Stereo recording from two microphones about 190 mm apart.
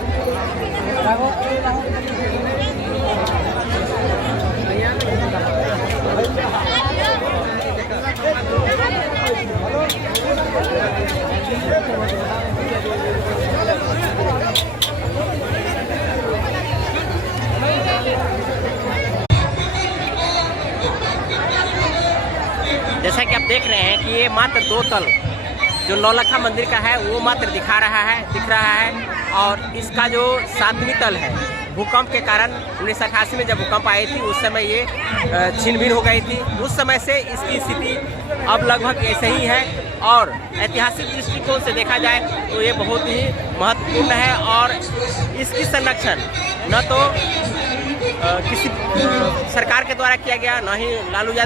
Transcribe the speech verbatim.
जैसा कि आप देख रहे हैं कि ये मात्र दो तल जो नौलखा मंदिर का है वो मात्र दिखा रहा है दिख रहा है और इसका जो सातवीं तल है भूकंप के कारण उन्नीस सौ अठासी में जब भूकंप आई थी उस समय ये छीन भिन हो गई थी। उस समय से इसकी स्थिति अब लगभग ऐसे ही है और ऐतिहासिक दृष्टिकोण से देखा जाए तो ये बहुत ही महत्वपूर्ण है और इसकी संरक्षण न तो किसी सरकार के द्वारा किया गया न ही लालू यादव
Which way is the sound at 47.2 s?
60° left (ahead or behind).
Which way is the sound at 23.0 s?
5° left (ahead or behind).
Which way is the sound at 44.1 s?
5° left (ahead or behind).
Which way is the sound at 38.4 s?
10° left (ahead or behind).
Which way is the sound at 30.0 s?
15° left (ahead or behind).